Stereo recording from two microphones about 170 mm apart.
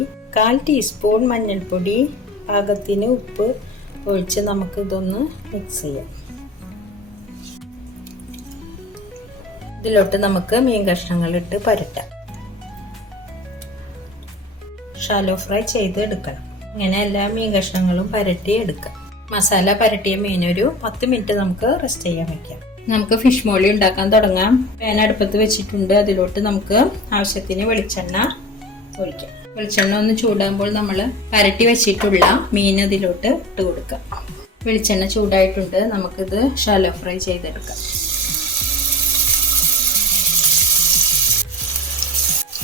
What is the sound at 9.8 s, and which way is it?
Speech, 35° left (ahead or behind).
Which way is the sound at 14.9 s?
45° left (ahead or behind).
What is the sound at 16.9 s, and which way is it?
A woman's voice, 45° left (ahead or behind).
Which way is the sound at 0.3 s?
45° left (ahead or behind).